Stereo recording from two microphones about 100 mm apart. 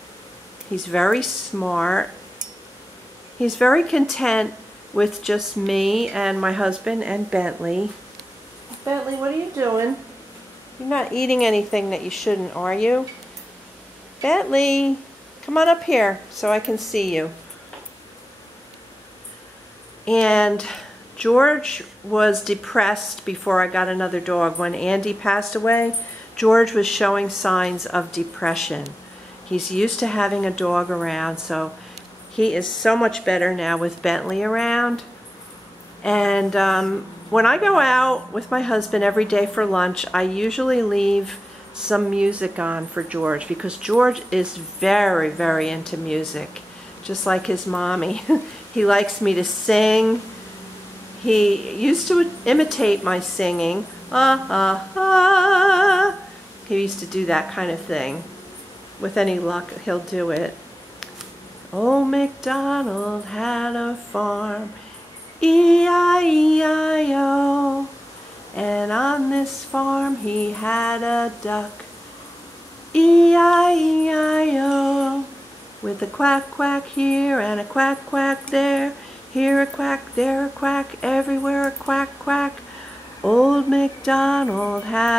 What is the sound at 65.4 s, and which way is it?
Music, 5° left (ahead or behind).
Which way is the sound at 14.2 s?
5° left (ahead or behind).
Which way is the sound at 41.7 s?
10° right (ahead or behind).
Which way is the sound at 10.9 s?
5° left (ahead or behind).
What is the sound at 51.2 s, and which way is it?
A woman's voice, 5° left (ahead or behind).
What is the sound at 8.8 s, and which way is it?
Speech, 20° right (ahead or behind).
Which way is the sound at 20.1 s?
10° left (ahead or behind).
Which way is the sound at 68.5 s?
10° left (ahead or behind).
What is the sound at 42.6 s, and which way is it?
A woman's voice, 15° right (ahead or behind).